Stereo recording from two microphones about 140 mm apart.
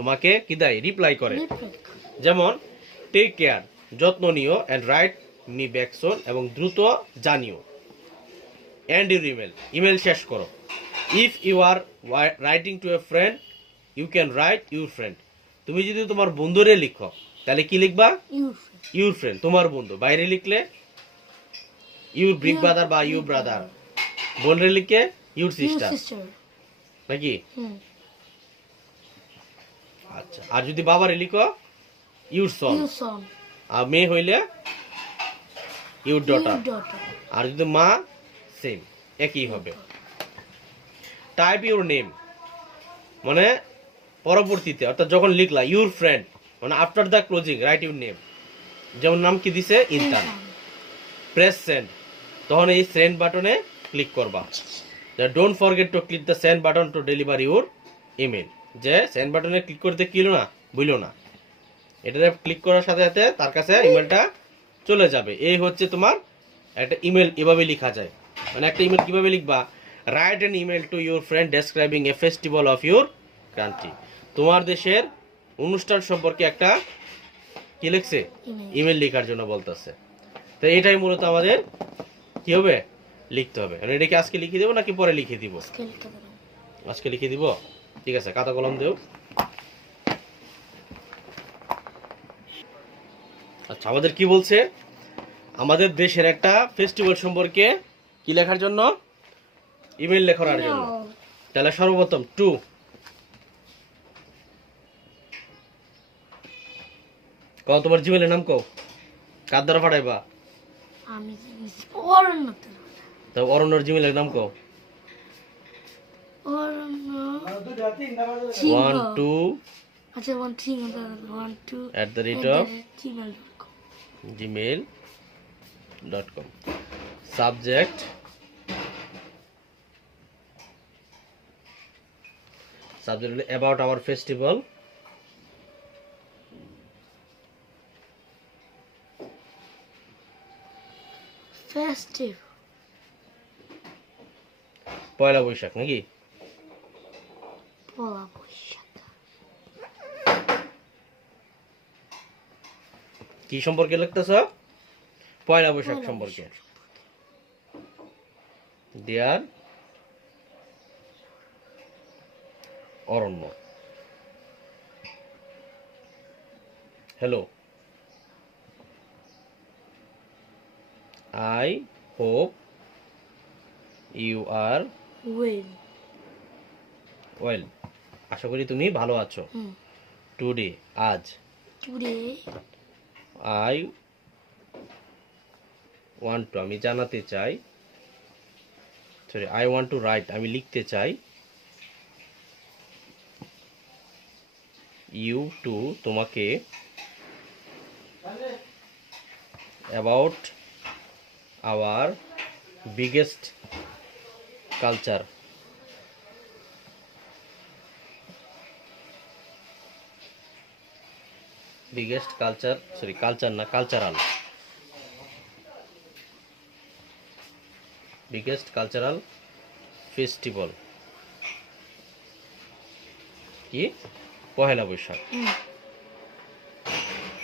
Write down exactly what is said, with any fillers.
তোমাকে কি দেয় রিপ্লাই করে যেমন টেক কেয়ার যত্ন নিও and write me back soon এবং দ্রুত জানিও এন্ড ইউর ইমেল ইমেল শেষ করো if you R writing to a friend you can write your friend তুমি যদি তোমার বন্ধুরে লিখো তাহলে কি লিখবা ইউর ফ্রেন্ড তোমার বন্ধু বাইরে লিখলে ইউর বিগ ব্রাদার বা ইউর ব্রাদার বোনরে লিখে ইউর সিস্টার নাকি আচ্ছা আর যদি বাবারে লিখো ইউর সন আর মেয়ে হইলে ইউর ডটার আর যদি মা সেম একই হবে টাইপ ইউর নেম মানে পরবর্তীতে অর্থাৎ যখন লিখলা ইউর ফ্রেন্ড মানে after the closing right your name যেমন নাম কি দিছে ইনতান প্রেস সেন্ড তখন এই সেন্ড বাটনে ক্লিক করবা don't forget to click the send button to deliver your email যে সেন্ড বাটনে ক্লিক করতে কিলো না বুঝলো না এটাতে ক্লিক করার সাথে সাথে তার কাছে ইমেলটা চলে যাবে এই হচ্ছে তোমার একটা ইমেল এভাবে লেখা যায় মানে একটা ইমেল কিভাবে লিখবা write an email to your friend describing a festival of your country তোমার দেশের অনুষ্ঠান সম্পর্কে একটা কি লিখছে ইমেল লেখার জন্য বলতেছে তো এটাই মূলত আমাদের কি হবে লিখতে হবে মানে এটাকে আজকে লিখে দেবো নাকি পরে লিখে দিব আজকে লিখে দিব ঠিক আছে খাতা কলম দেও আচ্ছা আমাদের কি বলছে আমাদের দেশের একটা ফেস্টিভ্যাল সম্পর্কে কি লেখার জন্য ইমেল লেখার জন্য তাহলে সর্বপ্রথম টু কও তোমার জিমেলের নাম কও কার দ্বারা পাঠাইবা আমি অরণ্য তো অরণ্যর জিমেলের নাম কও অরণ্য one two আচ্ছা one three one two at the rate of gmail dot com subject subject about our festival festive পয়লা বৈশাখ নাকি পয়লা বৈশাখ কি সম্পর্কে লিখতেছ পয়লা বৈশাখ সম্পর্কে deer Aranya hello I hope you are well. Well. আশা করি তুমি ভালো আছো। Today আজ Today I want to আমি জানাতে চাই sorry I want to write আমি লিখতে চাই you to তোমাকে about our biggest culture biggest culture sorry culture na cultural biggest cultural festival কি পহেলা বৈশাখ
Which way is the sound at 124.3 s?
65° right (ahead or behind).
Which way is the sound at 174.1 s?
55° right (ahead or behind).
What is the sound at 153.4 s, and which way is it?
Speech, 70° right (ahead or behind).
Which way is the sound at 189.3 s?
70° right (ahead or behind).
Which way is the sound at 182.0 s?
30° right (ahead or behind).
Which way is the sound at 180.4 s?
60° right (ahead or behind).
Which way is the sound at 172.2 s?
90° right.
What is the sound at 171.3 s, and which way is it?
Speech, 65° right (ahead or behind).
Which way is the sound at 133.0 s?
90° right.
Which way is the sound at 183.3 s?
55° right (ahead or behind).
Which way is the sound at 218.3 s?
90° right.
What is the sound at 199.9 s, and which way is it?
Speech, 65° right (ahead or behind).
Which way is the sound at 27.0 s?
65° right (ahead or behind).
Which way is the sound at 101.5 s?
75° right (ahead or behind).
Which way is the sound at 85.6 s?
25° right (ahead or behind).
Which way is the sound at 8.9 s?
65° right (ahead or behind).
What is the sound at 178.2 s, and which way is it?
Speech, 90° right.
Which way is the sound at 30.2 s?
60° right (ahead or behind).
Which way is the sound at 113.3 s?
90° right.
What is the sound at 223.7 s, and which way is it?
Speech, 90° right.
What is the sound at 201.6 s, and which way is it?
Speech, 80° right.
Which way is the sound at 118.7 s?
70° right (ahead or behind).